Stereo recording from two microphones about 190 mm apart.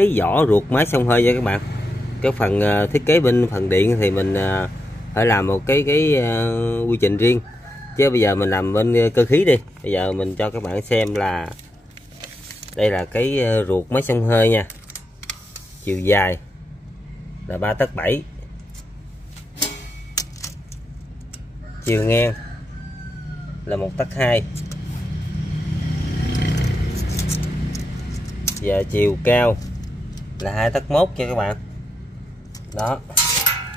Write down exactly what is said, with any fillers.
cái vỏ ruột máy xông hơi nha các bạn. Cái phần thiết kế bên phần điện thì mình phải làm một cái cái uh, quy trình riêng, chứ bây giờ mình làm bên cơ khí đi. Bây giờ mình cho các bạn xem là đây là cái ruột máy xông hơi nha, chiều dài là ba tấc bảy, chiều ngang là một tấc hai, và chiều cao là hai tấc mốt nha các bạn. Đó,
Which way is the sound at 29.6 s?
20° left (ahead or behind).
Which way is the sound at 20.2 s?
20° left (ahead or behind).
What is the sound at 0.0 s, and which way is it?
Speech, 10° left (ahead or behind).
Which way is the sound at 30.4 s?
Centre (ahead or behind).